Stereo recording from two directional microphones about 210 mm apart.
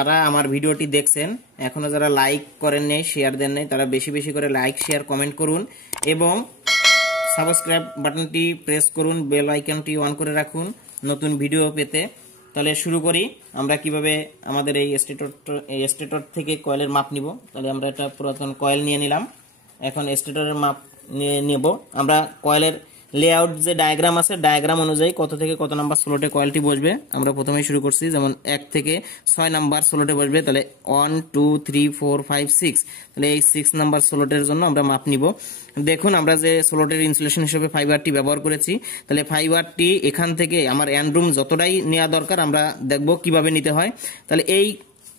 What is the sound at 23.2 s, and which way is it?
Speech, 20° left (ahead or behind).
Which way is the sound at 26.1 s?
40° left (ahead or behind).